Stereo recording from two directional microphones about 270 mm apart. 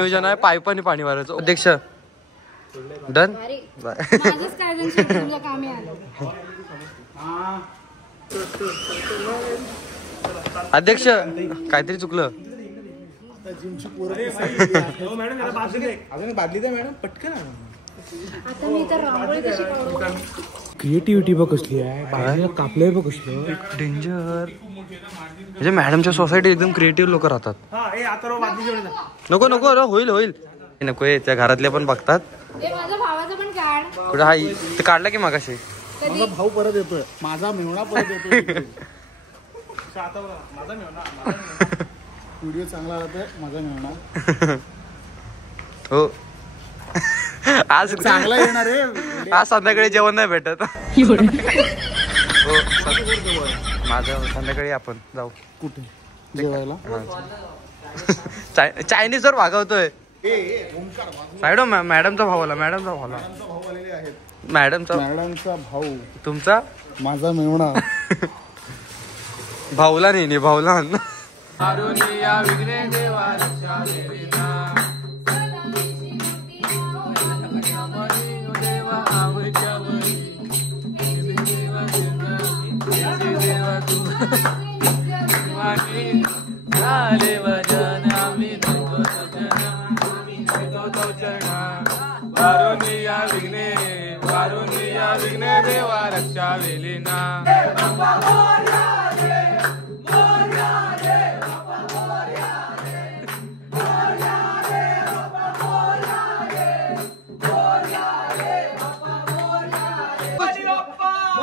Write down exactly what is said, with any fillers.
नियोजन आहे पाईपाने पाणी मारायचं. अध्यक्ष डन. अध्यक्ष काहीतरी चुकलं. क्रिएटिव्हिटी बघ कसली आहे. कापलंय बघ कसलं डेंजर. म्हणजे मॅडमच्या सोसायटी एकदम क्रिएटिव्ह लोक राहतात. नको नको होईल होईल नको. त्या घरातले पण बघतात. कुठं हा ते काढला की मागाशी. माझा भाऊ परत येतोय. माझा मेवणा परत येतोय. व्हिडिओ चांगला आला माझा मेवणा. हो आज चांगला येणार आहे. आज संध्याकाळी जेवण नाही भेटत. हो माझं संध्याकाळी आपण जाऊ कुठे जेवायला. चायनीज वर भागवतोय. साईडो मॅडमचा भाऊ आला. मॅडमचा भाऊ आला. मॅडमचा मॅडमचा भाऊ तुमचा माझा मेवणा. भाऊला नाही भाऊला आण. वारुनिया विघ्ने वारुनिया विघ्ने देवा रक्षा वेलिना.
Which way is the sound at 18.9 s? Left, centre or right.
Right.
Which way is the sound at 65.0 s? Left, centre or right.
Left.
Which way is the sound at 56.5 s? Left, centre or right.
Left.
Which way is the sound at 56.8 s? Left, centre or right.
Centre.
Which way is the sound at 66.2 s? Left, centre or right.
Centre.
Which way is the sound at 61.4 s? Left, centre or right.
Centre.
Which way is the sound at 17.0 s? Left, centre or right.
Left.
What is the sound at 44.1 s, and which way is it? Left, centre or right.
A man's voice, centre.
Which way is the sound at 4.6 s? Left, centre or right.
Left.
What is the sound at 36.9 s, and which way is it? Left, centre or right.
A man's voice, left.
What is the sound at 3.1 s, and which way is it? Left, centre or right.
Speech, centre.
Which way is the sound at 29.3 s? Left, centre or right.
Left.